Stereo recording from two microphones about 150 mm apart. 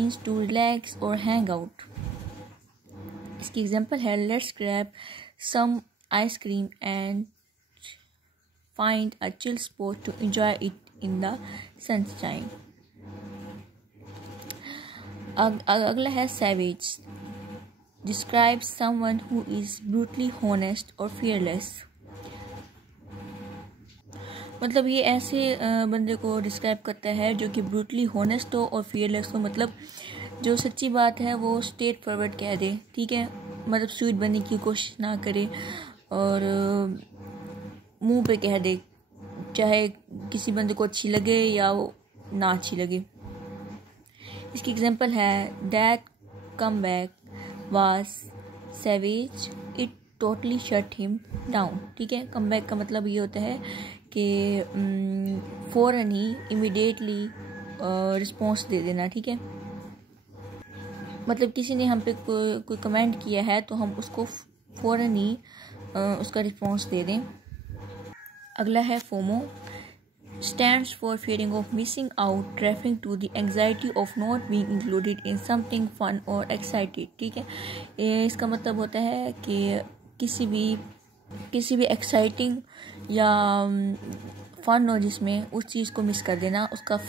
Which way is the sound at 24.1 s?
40° right (ahead or behind).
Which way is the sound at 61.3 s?
35° right (ahead or behind).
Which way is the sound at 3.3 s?
35° right (ahead or behind).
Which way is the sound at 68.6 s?
40° right (ahead or behind).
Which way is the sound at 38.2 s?
35° right (ahead or behind).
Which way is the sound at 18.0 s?
35° right (ahead or behind).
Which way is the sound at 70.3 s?
40° right (ahead or behind).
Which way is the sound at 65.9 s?
30° right (ahead or behind).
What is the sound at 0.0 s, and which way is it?
Speech, 30° right (ahead or behind).